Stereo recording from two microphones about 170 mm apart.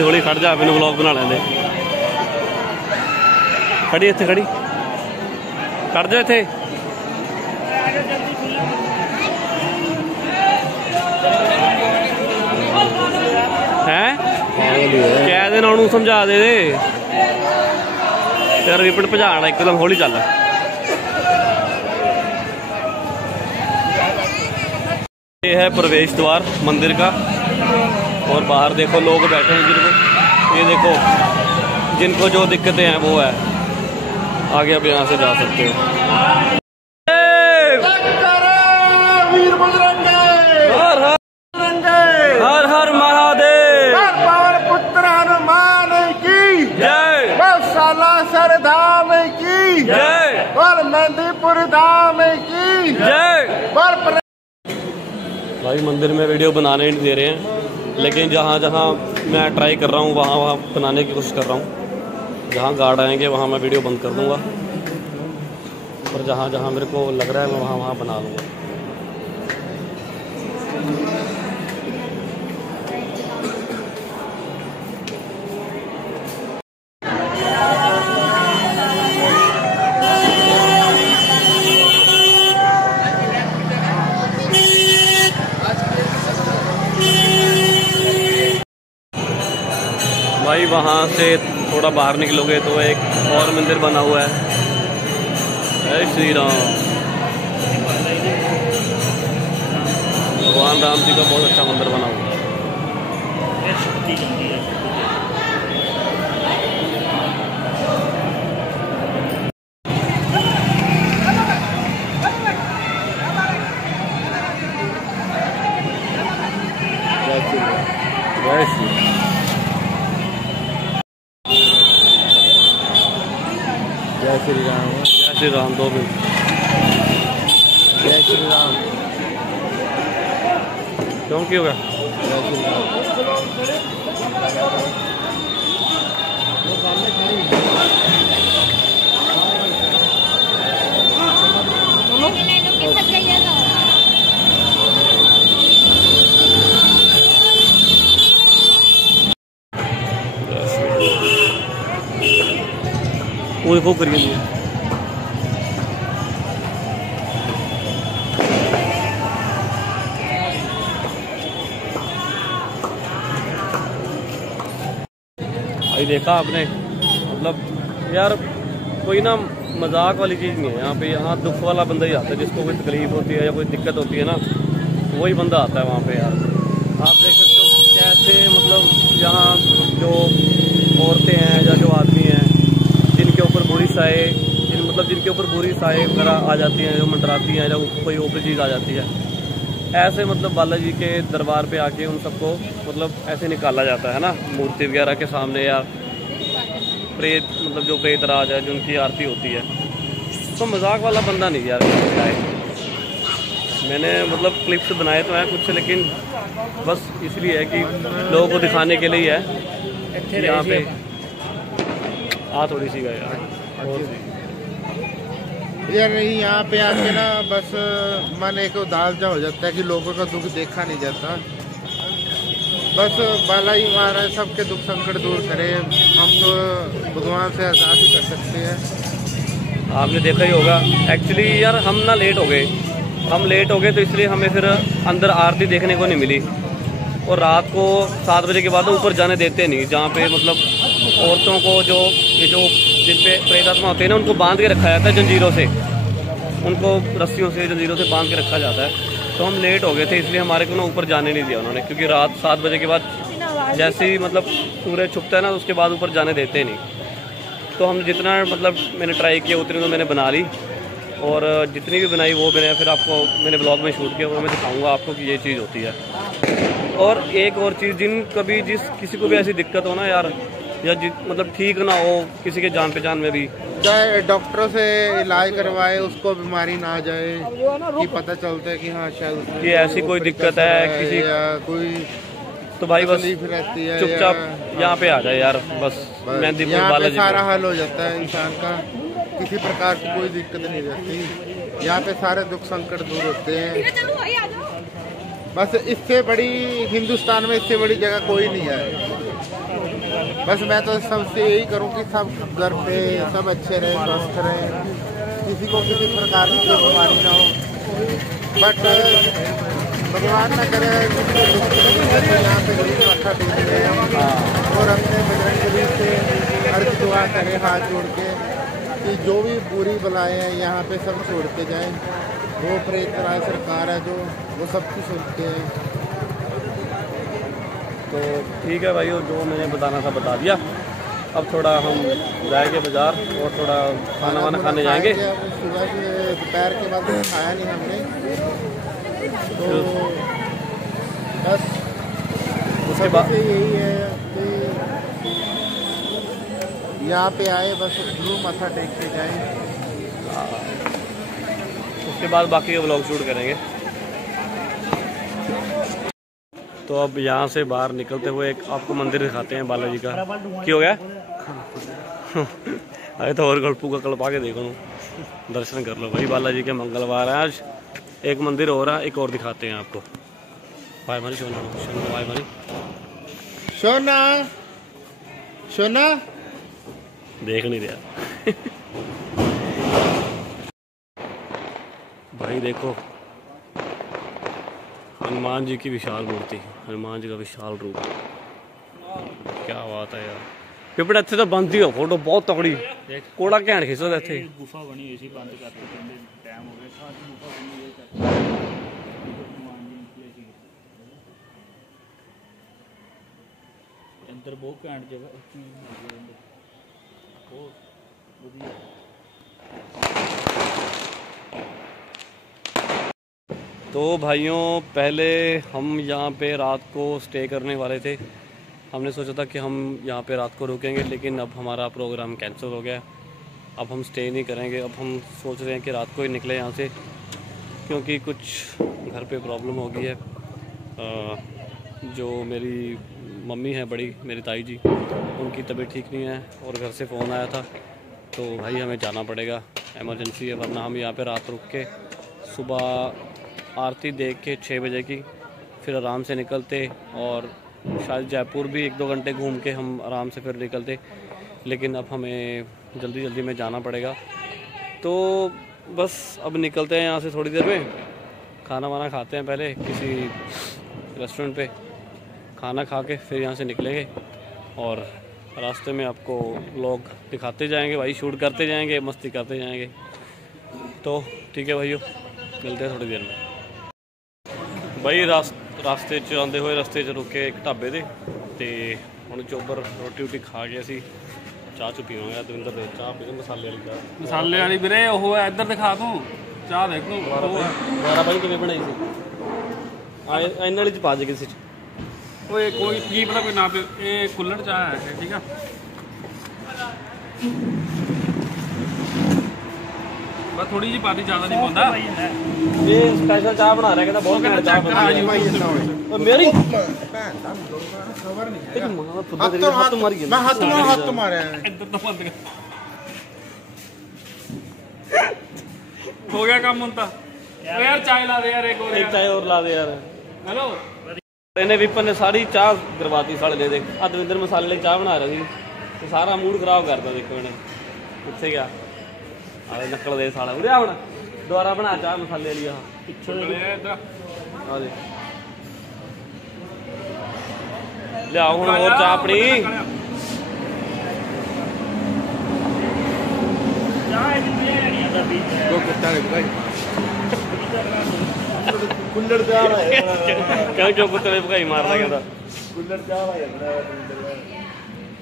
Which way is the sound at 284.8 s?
Centre (ahead or behind).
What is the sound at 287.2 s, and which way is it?
Speech, 30° right (ahead or behind).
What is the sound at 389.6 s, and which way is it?
Speech, 5° right (ahead or behind).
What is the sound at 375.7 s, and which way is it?
Speech, 50° right (ahead or behind).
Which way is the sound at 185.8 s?
10° right (ahead or behind).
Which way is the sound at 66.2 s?
10° right (ahead or behind).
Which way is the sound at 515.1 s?
15° left (ahead or behind).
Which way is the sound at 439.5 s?
5° right (ahead or behind).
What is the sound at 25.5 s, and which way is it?
Speech, 10° right (ahead or behind).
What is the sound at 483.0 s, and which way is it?
Speech, 30° left (ahead or behind).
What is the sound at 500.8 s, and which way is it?
Speech, 5° right (ahead or behind).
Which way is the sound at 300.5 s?
35° right (ahead or behind).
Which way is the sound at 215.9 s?
55° right (ahead or behind).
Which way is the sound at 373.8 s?
45° right (ahead or behind).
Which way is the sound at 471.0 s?
Centre (ahead or behind).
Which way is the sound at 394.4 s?
40° right (ahead or behind).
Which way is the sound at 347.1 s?
20° right (ahead or behind).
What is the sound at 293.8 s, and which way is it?
Chatter, 75° right (ahead or behind).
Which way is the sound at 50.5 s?
20° right (ahead or behind).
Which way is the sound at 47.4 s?
20° right (ahead or behind).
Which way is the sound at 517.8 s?
25° right (ahead or behind).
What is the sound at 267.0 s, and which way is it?
Speech, centre (ahead or behind).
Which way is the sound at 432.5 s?
5° right (ahead or behind).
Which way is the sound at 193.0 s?
10° right (ahead or behind).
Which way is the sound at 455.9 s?
Centre (ahead or behind).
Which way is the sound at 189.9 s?
10° right (ahead or behind).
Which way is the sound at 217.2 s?
40° right (ahead or behind).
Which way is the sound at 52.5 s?
25° right (ahead or behind).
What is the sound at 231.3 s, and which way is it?
Speech, 5° right (ahead or behind).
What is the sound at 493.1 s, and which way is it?
A man's voice, 20° right (ahead or behind).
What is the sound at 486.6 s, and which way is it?
Speech, 10° right (ahead or behind).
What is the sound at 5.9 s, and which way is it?
Speech, 10° right (ahead or behind).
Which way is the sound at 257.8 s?
Centre (ahead or behind).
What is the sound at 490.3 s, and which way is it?
Speech, 30° left (ahead or behind).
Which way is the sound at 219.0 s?
40° right (ahead or behind).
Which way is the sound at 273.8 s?
30° right (ahead or behind).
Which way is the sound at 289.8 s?
25° right (ahead or behind).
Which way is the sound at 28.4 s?
5° left (ahead or behind).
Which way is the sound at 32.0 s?
5° left (ahead or behind).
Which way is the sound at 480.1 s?
Centre (ahead or behind).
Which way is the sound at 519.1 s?
25° left (ahead or behind).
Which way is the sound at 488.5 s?
30° left (ahead or behind).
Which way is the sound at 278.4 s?
25° right (ahead or behind).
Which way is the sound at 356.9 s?
Centre (ahead or behind).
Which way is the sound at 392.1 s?
20° right (ahead or behind).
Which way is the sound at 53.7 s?
20° right (ahead or behind).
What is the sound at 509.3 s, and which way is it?
A man's voice, 20° right (ahead or behind).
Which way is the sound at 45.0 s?
15° right (ahead or behind).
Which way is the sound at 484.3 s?
15° right (ahead or behind).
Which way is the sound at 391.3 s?
Centre (ahead or behind).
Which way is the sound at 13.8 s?
5° right (ahead or behind).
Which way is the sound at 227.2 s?
25° right (ahead or behind).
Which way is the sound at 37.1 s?
5° right (ahead or behind).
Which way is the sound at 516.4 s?
10° right (ahead or behind).